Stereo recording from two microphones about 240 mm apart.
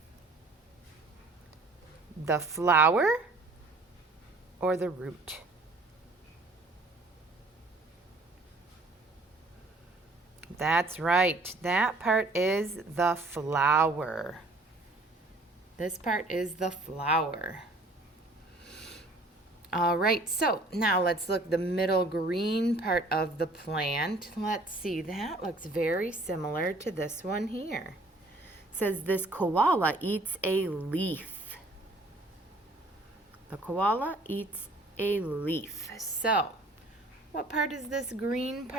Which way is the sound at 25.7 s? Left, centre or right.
Left.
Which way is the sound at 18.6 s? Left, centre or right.
Centre.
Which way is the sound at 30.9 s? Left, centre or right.
Centre.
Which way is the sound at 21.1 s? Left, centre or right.
Left.